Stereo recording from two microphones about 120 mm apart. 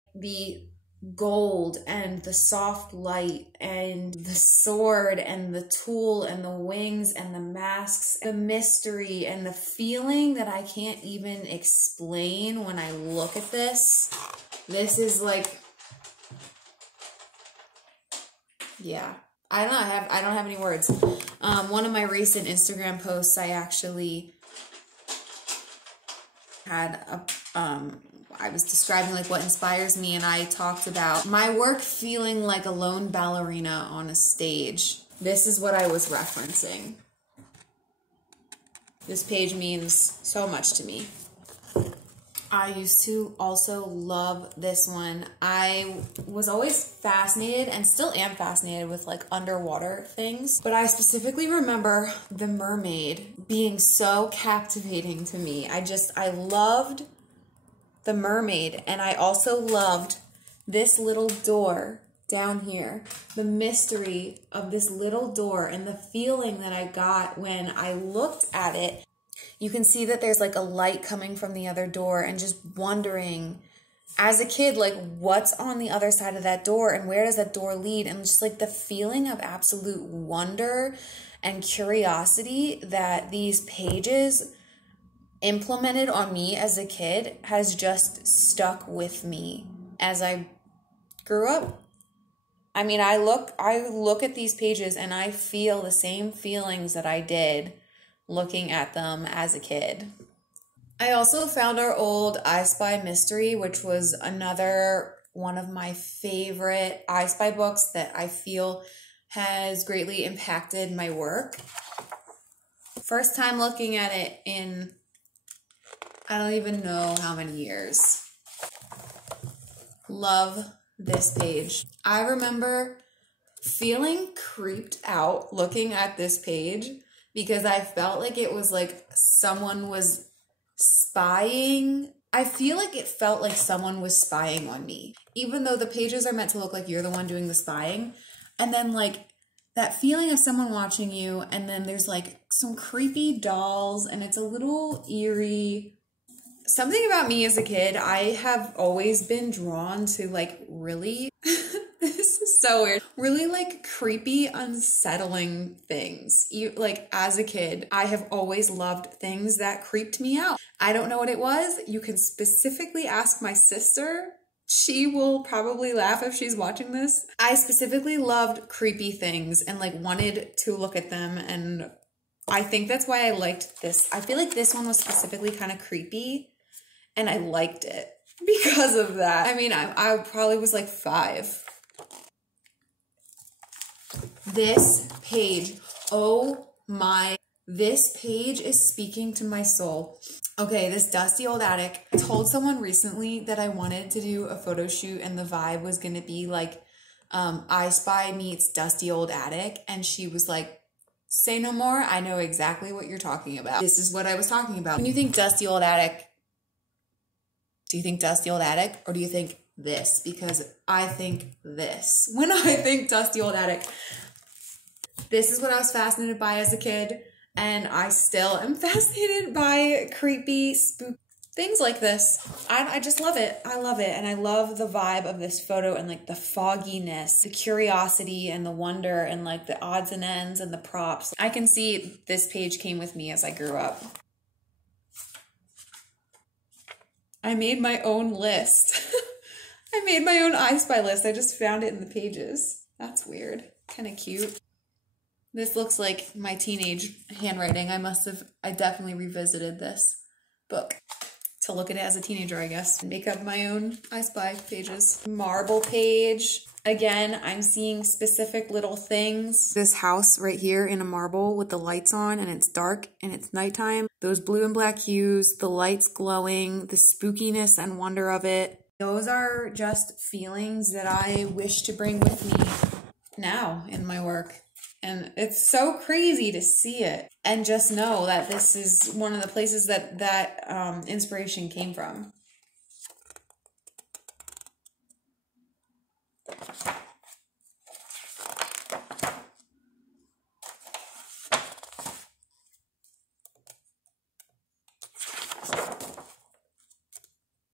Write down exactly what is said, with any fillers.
the gold and the soft light and the sword and the tool and the wings and the masks, the mystery and the feeling that I can't even explain when I look at this. This is like, yeah, I don't know. I have, I don't have any words. Um, one of my recent Instagram posts, I actually had a, um, I was describing like what inspires me, and I talked about my work feeling like a lone ballerina on a stage. This is what I was referencing. This page means so much to me. I used to also love this one. I was always fascinated and still am fascinated with like underwater things, but I specifically remember The Mermaid being so captivating to me. I just, I loved The Mermaid, and I also loved this little door down here. The mystery of this little door and the feeling that I got when I looked at it. You can see that there's like a light coming from the other door, and just wondering as a kid, like what's on the other side of that door and where does that door lead? And just like the feeling of absolute wonder and curiosity that these pages implemented on me as a kid has just stuck with me as I grew up. I mean, I look, I look at these pages and I feel the same feelings that I did looking at them as a kid. I also found our old I Spy mystery, which was another one of my favorite I Spy books that I feel has greatly impacted my work. First time looking at it in, I don't even know how many years. Love this page. I remember feeling creeped out looking at this page because I felt like it was like someone was spying. I feel like it felt like someone was spying on me, even though the pages are meant to look like you're the one doing the spying. And then like that feeling of someone watching you, and then there's like some creepy dolls, and it's a little eerie. Something about me as a kid, I have always been drawn to like really, this is so weird, really like creepy, unsettling things. You, like as a kid, I have always loved things that creeped me out. I don't know what it was. You can specifically ask my sister. She will probably laugh if she's watching this. I specifically loved creepy things and like wanted to look at them, and I think that's why I liked this. I feel like this one was specifically kind of creepy. And I liked it because of that. I mean, I, I probably was like five. This page, oh my, this page is speaking to my soul. Okay, this dusty old attic. I told someone recently that I wanted to do a photo shoot and the vibe was going to be like um, I Spy meets dusty old attic. And she was like, say no more. I know exactly what you're talking about. This is what I was talking about. When you think dusty old attic, do you think dusty old attic, or do you think this? Because I think this. When I think dusty old attic, this is what I was fascinated by as a kid, and I still am fascinated by creepy, spooky things like this. I, I just love it. I love it, and I love the vibe of this photo and like the fogginess, the curiosity and the wonder and like the odds and ends and the props. I can see this page came with me as I grew up. I made my own list. I made my own I Spy list. I just found it in the pages. That's weird. Kind of cute. This looks like my teenage handwriting. I must have, I definitely revisited this book to look at it as a teenager, I guess. Make up my own I Spy pages. Marble page. Again, I'm seeing specific little things. This house right here in a marble with the lights on, and it's dark and it's nighttime. Those blue and black hues, the lights glowing, the spookiness and wonder of it. Those are just feelings that I wish to bring with me now in my work. And it's so crazy to see it and just know that this is one of the places that that um, inspiration came from.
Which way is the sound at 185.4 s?
35° left (ahead or behind).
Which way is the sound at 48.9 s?
10° right (ahead or behind).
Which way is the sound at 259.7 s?
20° right (ahead or behind).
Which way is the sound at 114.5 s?
30° left (ahead or behind).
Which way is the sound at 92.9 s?
Centre (ahead or behind).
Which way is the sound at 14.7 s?
35° left (ahead or behind).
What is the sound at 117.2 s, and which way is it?
Speech, 30° left (ahead or behind).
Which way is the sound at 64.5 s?
55° left (ahead or behind).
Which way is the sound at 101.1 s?
30° left (ahead or behind).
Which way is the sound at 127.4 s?
30° left (ahead or behind).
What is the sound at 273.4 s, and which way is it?
A woman's voice, 25° left (ahead or behind).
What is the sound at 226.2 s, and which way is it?
A woman's voice, 25° left (ahead or behind).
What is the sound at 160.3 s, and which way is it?
A woman's voice, 25° left (ahead or behind).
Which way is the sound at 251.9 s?
25° left (ahead or behind).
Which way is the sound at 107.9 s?
30° left (ahead or behind).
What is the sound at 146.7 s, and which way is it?
A woman's voice, 25° left (ahead or behind).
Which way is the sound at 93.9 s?
30° left (ahead or behind).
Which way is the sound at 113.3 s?
25° left (ahead or behind).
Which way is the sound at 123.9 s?
30° left (ahead or behind).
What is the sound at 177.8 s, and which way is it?
A woman's voice, 25° left (ahead or behind).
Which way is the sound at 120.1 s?
35° left (ahead or behind).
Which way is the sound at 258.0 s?
25° left (ahead or behind).